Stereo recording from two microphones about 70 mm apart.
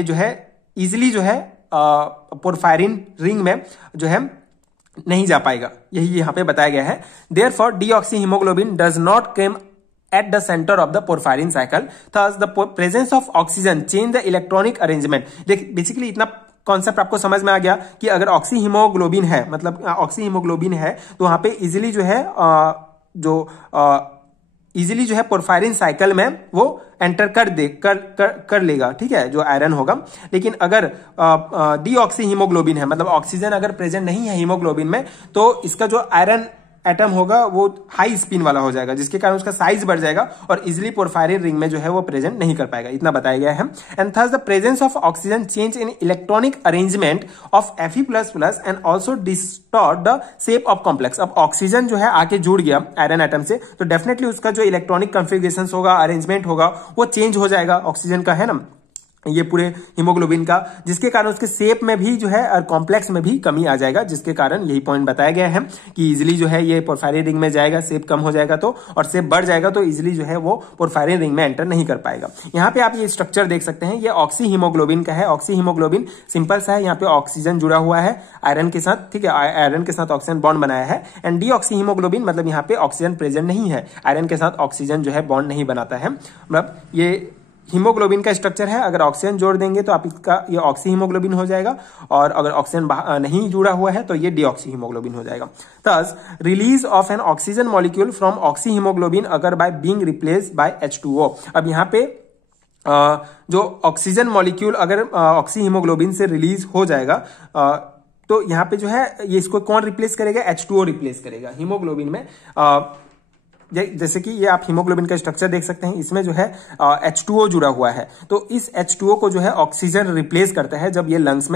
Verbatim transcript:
जो है इजिली जो है पोरफायरिन रिंग में जो है नहीं जा पाएगा, यही यहाँ पे बताया गया है। Therefore डीऑक्सीहीमोग्लोबिन does not come at the center of the porphyrin cycle, thus the presence of oxygen change the electronic arrangement। देख बेसिकली इतना कॉन्सेप्ट आपको समझ में आ गया कि अगर ऑक्सीहीमोग्लोबिन है, मतलब ऑक्सीहीमोग्लोबिन है तो वहां पे इजिली जो है आ, जो इजिली जो है पोरफायरिन साइकिल में वो एंटर कर दे कर कर, कर लेगा, ठीक है, जो आयरन होगा। लेकिन अगर डीऑक्सीहीमोग्लोबिन है, मतलब ऑक्सीजन अगर प्रेजेंट नहीं है हीमोग्लोबिन में, तो इसका जो आयरन एटम होगा वो हाई स्पिन वाला हो जाएगा, जिसके कारण उसका साइज बढ़ जाएगा और इजिली पोरफायरिन रिंग में जो है वो प्रेजेंट नहीं कर पाएगा, इतना बताया गया है। And thus the presence of oxygen change in electronic arrangement of Fe plus plus and also distort the shape of complex. अब ऑक्सीजन जो है आके जुड़ गया आयरन एटम से, तो डेफिनेटली उसका जो इलेक्ट्रॉनिक कॉन्फ़िगरेशन होगा, अरेंजमेंट होगा, वो चेंज हो जाएगा ऑक्सीजन का, है ना, ये पूरे हीमोग्लोबिन का, जिसके कारण उसके शेप में भी जो है और कॉम्प्लेक्स में भी कमी आ जाएगा, जिसके कारण यही पॉइंट बताया गया है कि इजिली जो है ये पोरफायरिन रिंग में जाएगा, शेप कम हो जाएगा तो, और शेप बढ़ जाएगा तो इजिली जो है वो पोरफायरिन रिंग में एंटर नहीं कर पाएगा। यहाँ पे आप ये स्ट्रक्चर देख सकते हैं, ये ऑक्सीहीमोग्लोबिन का है। ऑक्सीहीमोग्लोबिन सिंपल सा है, यहाँ पे ऑक्सीजन जुड़ा हुआ है आयरन के साथ, ठीक है, आयरन के साथ ऑक्सीजन बॉन्ड बनाया है। एंड डीऑक्सीहीमोग्लोबिन मतलब यहाँ पे ऑक्सीजन प्रेजेंट नहीं है, आयरन के साथ ऑक्सीजन जो है बॉन्ड नहीं बनाता है। मतलब ये हीमोग्लोबिन का स्ट्रक्चर है, अगर ऑक्सीजन जोड़ देंगे तो आप इसका ये ऑक्सीहीमोग्लोबिन हो जाएगा, और अगर ऑक्सीजन नहीं जुड़ा हुआ है तो ये डीऑक्सीहीमोग्लोबिन हो जाएगा। Thus release of N oxygen molecule from oxyhaemoglobin अगर by being replaced by H two O. अब यहाँ पे आ, जो ऑक्सीजन मॉलिक्यूल अगर ऑक्सीहीमोग्लोबिन से रिलीज हो जाएगा आ, तो यहाँ पे जो है ये इसको कौन रिप्लेस करेगा, एच टू ओ रिप्लेस करेगा हीमोग्लोबिन में। आ, जैसे कि ये आप हीमोग्लोबिन का स्ट्रक्चर देख सकते हैं, इसमें जो है एच टू ओ जुड़ा हुआ है, तो इस एच टू ओ को जो है ऑक्सीजन रिप्लेस करता है जब ये लंग्स में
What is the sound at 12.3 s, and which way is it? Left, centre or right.
Speech, centre.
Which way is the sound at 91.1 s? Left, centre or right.
Centre.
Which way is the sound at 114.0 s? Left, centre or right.
Left.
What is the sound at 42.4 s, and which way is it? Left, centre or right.
Speech, left.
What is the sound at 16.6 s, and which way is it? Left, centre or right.
Speech, left.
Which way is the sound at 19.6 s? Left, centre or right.
Centre.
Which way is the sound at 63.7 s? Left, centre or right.
Left.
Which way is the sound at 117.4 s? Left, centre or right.
Left.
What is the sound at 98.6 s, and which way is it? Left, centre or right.
Speech, left.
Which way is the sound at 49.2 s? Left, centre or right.
Left.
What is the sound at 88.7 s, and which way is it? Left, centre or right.
Speech, left.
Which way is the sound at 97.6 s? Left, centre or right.
Centre.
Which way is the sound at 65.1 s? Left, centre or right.
Left.